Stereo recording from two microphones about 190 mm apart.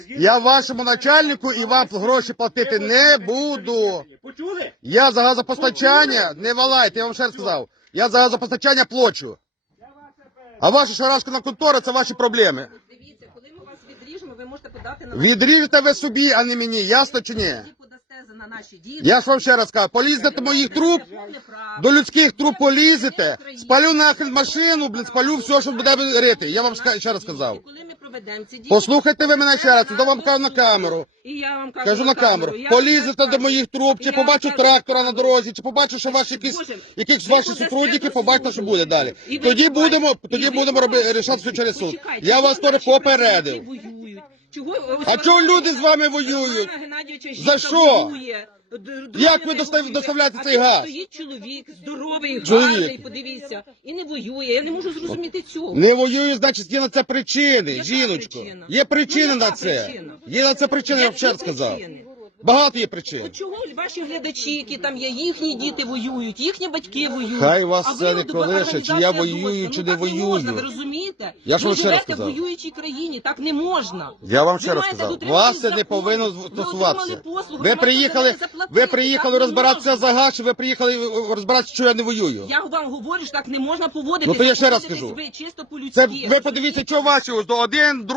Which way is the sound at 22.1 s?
25° right (ahead or behind).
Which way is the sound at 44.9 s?
30° right (ahead or behind).